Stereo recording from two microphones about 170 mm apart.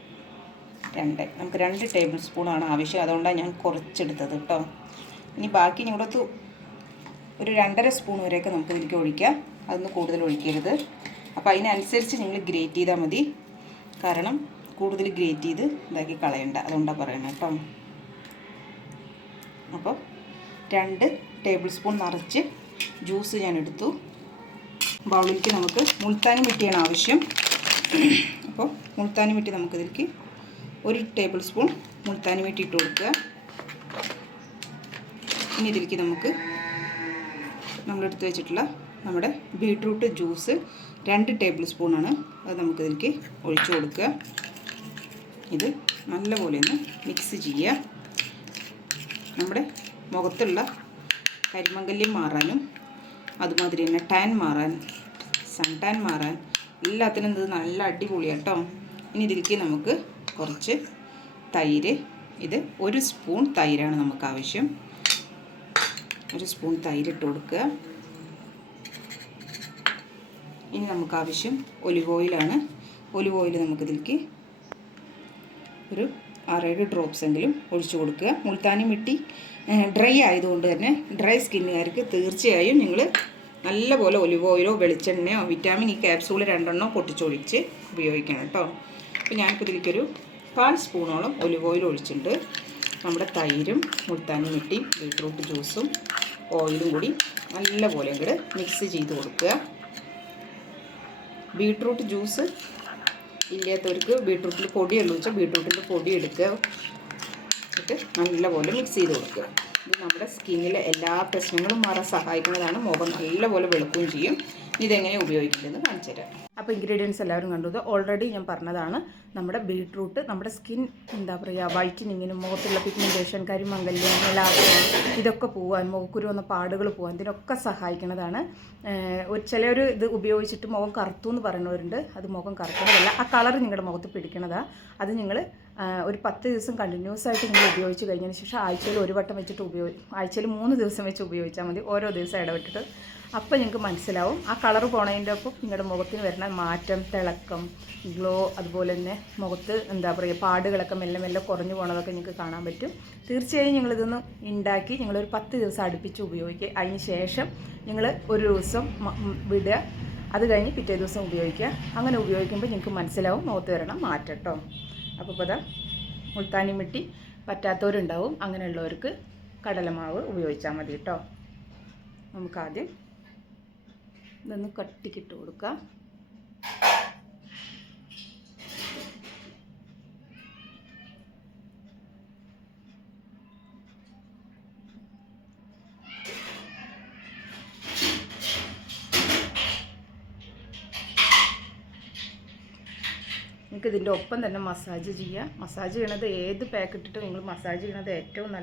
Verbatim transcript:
രണ്ട് നമുക്ക് രണ്ട് ടേബിൾ സ്പൂണാണ് ആവശ്യം, അതുകൊണ്ടാണ് ഞാൻ കുറച്ചെടുത്തത് കേട്ടോ. ഇനി ബാക്കി ഞങ്ങളത് ഒരു രണ്ടര സ്പൂൺ വരെയൊക്കെ നമുക്ക് ഇതിലേക്ക് ഒഴിക്കാം, അതൊന്ന് കൂടുതൽ ഒഴിക്കരുത്. അപ്പോൾ അതിനനുസരിച്ച് നിങ്ങൾ ഗ്രേറ്റ് ചെയ്താൽ മതി, കാരണം കൂടുതൽ ഗ്രേറ്റ് ചെയ്ത് ഇതാക്കി കളയണ്ട, അതുകൊണ്ടാണ് പറയണത് കേട്ടോ. അപ്പോൾ രണ്ട് ടേബിൾ സ്പൂൺ നിറച്ച് ജ്യൂസ് ഞാൻ എടുത്തു. ബൗളിലേക്ക് നമുക്ക് മുൾത്താനി മിട്ടിയാണ് ആവശ്യം. അപ്പോൾ മുൾത്താനി മിട്ടി നമുക്കിതിലേക്ക് ഒരു ടേബിൾ സ്പൂൺ മുൾത്താനി മിട്ടി ഇട്ട് കൊടുക്കുക. ഇനി ഇതിലേക്ക് നമുക്ക് നമ്മളെടുത്ത് വെച്ചിട്ടുള്ള നമ്മുടെ ബീട്രൂട്ട് ജ്യൂസ് രണ്ട് ടേബിൾ സ്പൂണാണ്, അത് നമുക്കിതിലേക്ക് ഒഴിച്ചു കൊടുക്കുക. ഇത് നല്ലപോലെ ഒന്ന് മിക്സ് ചെയ്യുക. നമ്മുടെ മുഖത്തുള്ള കരിമംഗല്യം മാറാനും അതുമാതിരി തന്നെ ടാൻ മാറാൻ, സൺ ടാൻ മാറാൻ എല്ലാത്തിനും ഇത് നല്ല അടിപൊളിയാണ് കേട്ടോ. ഇനി ഇതിലേക്ക് നമുക്ക് കുറച്ച് തൈര്, ഇത് ഒരു സ്പൂൺ തൈരാണ് നമുക്ക് ആവശ്യം. ഒരു സ്പൂൺ തൈര് ഇട്ട് കൊടുക്കുക. ഇനി നമുക്ക് ആവശ്യം ഒലിവ് ഓയിലാണ്. ഒലിവ് ഓയിൽ നമുക്കിതിലേക്ക് ഒരു ആറേഴ് ഡ്രോപ്സ് എങ്കിലും ഒഴിച്ചു കൊടുക്കുക. മുൾത്താനി മിട്ടി ഡ്രൈ ആയതുകൊണ്ട് തന്നെ ഡ്രൈ സ്കിന്നുകാർക്ക് തീർച്ചയായും നിങ്ങൾ നല്ലപോലെ ഒലിവ് ഓയിലോ വെളിച്ചെണ്ണയോ വിറ്റാമിൻ ഇ ക്യാപ്സൂൾ രണ്ടെണ്ണോ പൊട്ടിച്ചൊഴിച്ച് ഉപയോഗിക്കണം കേട്ടോ. അപ്പോൾ ഞാനിപ്പോൾ ഇതിലേക്കൊരു കാൽ സ്പൂണോളം ഒലിവ് ഓയിൽ ഒഴിച്ചിട്ടുണ്ട്. നമ്മുടെ തൈരും മുൾത്താനി മിട്ടിയും ബീട്രൂട്ട് ജ്യൂസും ഓയിലും കൂടി നല്ലപോലെ ഇങ്ങോട്ട് മിക്സ് ചെയ്ത് കൊടുക്കുക. ബീട്രൂട്ട് ജ്യൂസ് ഇല്ലാത്തവർക്ക് ബീട്രൂട്ടിൽ പൊടിയുള്ളൂ വെച്ചാൽ ബീട്രൂട്ടിൻ്റെ പൊടി എടുക്കുക, എന്നിട്ട് നല്ലപോലെ മിക്സ് ചെയ്ത് കൊടുക്കുക. ഇത് നമ്മുടെ സ്കിന്നിലെ എല്ലാ പ്രശ്നങ്ങളും മാറാൻ സഹായിക്കുന്നതാണ്. മുഖം നല്ലപോലെ വെളുക്കുകയും ചെയ്യും. ഇതെങ്ങനെ ഉപയോഗിക്കേണ്ടതെന്ന് കാണിച്ചു തരാം. അപ്പോൾ ഇൻഗ്രീഡിയൻസ് എല്ലാവരും കണ്ടത് ഓൾറെഡി ഞാൻ പറഞ്ഞതാണ്. നമ്മുടെ ബീട്രൂട്ട് നമ്മുടെ സ്കിൻ എന്താ പറയുക വൈറ്റനിങ്ങിനും മുഖത്തുള്ള പിഗ്മെൻറ്റേഷൻ, കരിമംഗല്യം, മെലാസ്മ ഇതൊക്കെ പോകാൻ, മുഖക്കുരു വന്ന പാടുകൾ പോകാൻ ഇതിനൊക്കെ സഹായിക്കുന്നതാണ്. ഒരു ചിലർ ഇത് ഉപയോഗിച്ചിട്ട് മുഖം കറുത്തു എന്ന് പറയുന്നവരുണ്ട്. അത് മുഖം കറുക്കുന്നതല്ല, ആ കളർ നിങ്ങളുടെ മുഖത്ത് പിടിക്കണതാണ്. അത് നിങ്ങൾ ഒരു പത്ത് ദിവസം കണ്ടിന്യൂസ് ആയിട്ട് നിങ്ങൾ ഉപയോഗിച്ച് കഴിഞ്ഞതിന് ശേഷം ആഴ്ചയിൽ ഒരു വട്ടം വെച്ചിട്ട് ഉപയോഗി ആഴ്ചയിൽ മൂന്ന് ദിവസം വെച്ച് ഉപയോഗിച്ചാൽ മതി, ഓരോ ദിവസം ഇടവിട്ടിട്ട്. അപ്പോൾ നിങ്ങൾക്ക് മനസ്സിലാവും ആ കളർ പോണതിൻ്റെ ഒപ്പം നിങ്ങളുടെ മുഖത്തിന് വരുന്ന മാറ്റം, തിളക്കം, ഗ്ലോ, അതുപോലെ തന്നെ മുഖത്ത് എന്താ പറയുക പാടുകളൊക്കെ മെല്ലെ മെല്ലെ കുറഞ്ഞു പോകണതൊക്കെ നിങ്ങൾക്ക് കാണാൻ പറ്റും. തീർച്ചയായും നിങ്ങളിതൊന്ന് ഉണ്ടാക്കി നിങ്ങളൊരു പത്ത് ദിവസം അടുപ്പിച്ച് ഉപയോഗിക്കുക. അതിന് ശേഷം നിങ്ങൾ ഒരു ദിവസം വിടുക, അത് കഴിഞ്ഞ് പിറ്റേ ദിവസം ഉപയോഗിക്കുക. അങ്ങനെ ഉപയോഗിക്കുമ്പോൾ നിങ്ങൾക്ക് മനസ്സിലാവും മുഖത്ത് വരണം മാറ്റം കേട്ടോ. അപ്പോൾ ഇപ്പോൾ അതാ മുൾത്താനി മിട്ടി പറ്റാത്തവരുണ്ടാവും, അങ്ങനെയുള്ളവർക്ക് കടലമാവ് ഉപയോഗിച്ചാൽ മതി കേട്ടോ. നമുക്കാദ്യം ഇതൊന്ന് കട്ടിക്കിട്ട് കൊടുക്കുക. നിങ്ങൾക്ക് ഇതിൻ്റെ ഒപ്പം തന്നെ മസാജ് ചെയ്യുക. മസാജ് ചെയ്യണത് ഏത് പാക്കറ്റിട്ടും നിങ്ങൾ മസാജ് ചെയ്യണത് ഏറ്റവും നല്ല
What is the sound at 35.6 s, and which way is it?
Speech, 40° left (ahead or behind).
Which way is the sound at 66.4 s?
40° left (ahead or behind).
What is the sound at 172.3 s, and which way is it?
A woman's voice, 15° left (ahead or behind).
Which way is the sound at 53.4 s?
40° left (ahead or behind).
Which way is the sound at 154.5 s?
15° left (ahead or behind).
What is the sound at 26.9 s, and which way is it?
Speech, 40° left (ahead or behind).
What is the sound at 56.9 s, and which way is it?
Speech, 35° left (ahead or behind).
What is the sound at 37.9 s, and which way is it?
Speech, 40° left (ahead or behind).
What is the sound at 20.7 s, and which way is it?
A woman's voice, 50° left (ahead or behind).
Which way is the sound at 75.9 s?
55° left (ahead or behind).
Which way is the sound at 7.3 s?
45° left (ahead or behind).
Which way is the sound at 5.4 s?
45° left (ahead or behind).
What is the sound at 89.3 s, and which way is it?
Speech, 40° left (ahead or behind).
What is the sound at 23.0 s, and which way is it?
Speech, 40° left (ahead or behind).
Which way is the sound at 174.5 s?
15° left (ahead or behind).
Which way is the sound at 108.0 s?
25° left (ahead or behind).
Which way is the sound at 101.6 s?
30° left (ahead or behind).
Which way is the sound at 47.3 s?
40° left (ahead or behind).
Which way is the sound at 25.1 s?
25° left (ahead or behind).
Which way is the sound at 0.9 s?
40° left (ahead or behind).